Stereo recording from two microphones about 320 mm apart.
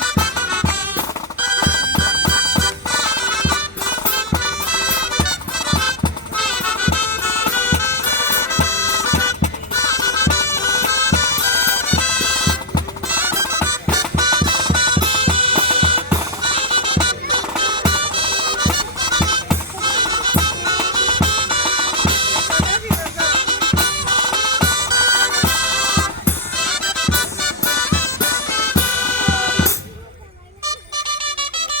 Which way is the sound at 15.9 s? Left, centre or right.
Centre.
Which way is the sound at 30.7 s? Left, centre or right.
Centre.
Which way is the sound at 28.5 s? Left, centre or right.
Centre.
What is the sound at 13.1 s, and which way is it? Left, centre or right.
Music, centre.